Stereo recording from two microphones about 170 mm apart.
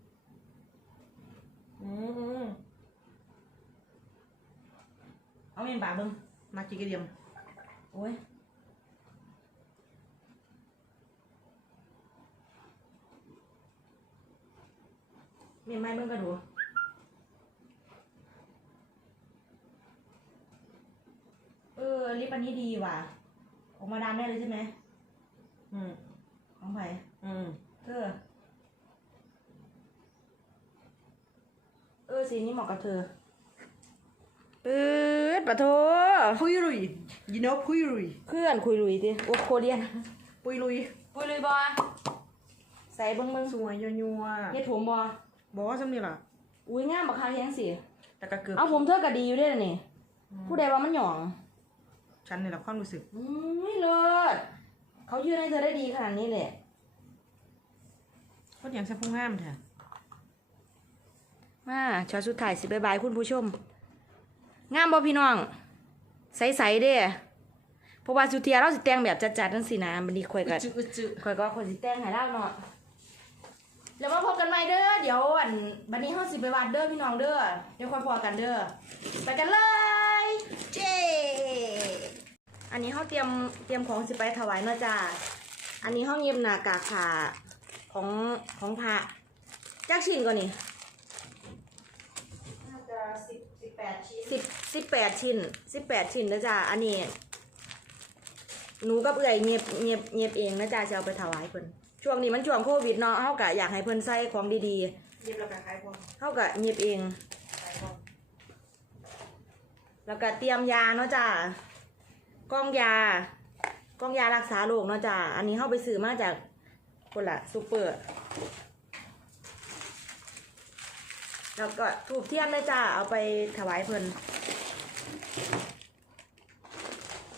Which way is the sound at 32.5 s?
25° left (ahead or behind).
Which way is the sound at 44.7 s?
35° left (ahead or behind).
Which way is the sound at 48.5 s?
30° left (ahead or behind).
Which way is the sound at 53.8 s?
30° left (ahead or behind).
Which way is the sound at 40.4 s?
10° left (ahead or behind).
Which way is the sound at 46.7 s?
35° left (ahead or behind).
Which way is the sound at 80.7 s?
Centre (ahead or behind).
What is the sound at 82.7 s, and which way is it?
Speech, 10° left (ahead or behind).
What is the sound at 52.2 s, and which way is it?
A woman's voice, centre (ahead or behind).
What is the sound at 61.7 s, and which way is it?
A woman's voice, centre (ahead or behind).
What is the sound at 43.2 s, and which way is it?
A woman's voice, 30° left (ahead or behind).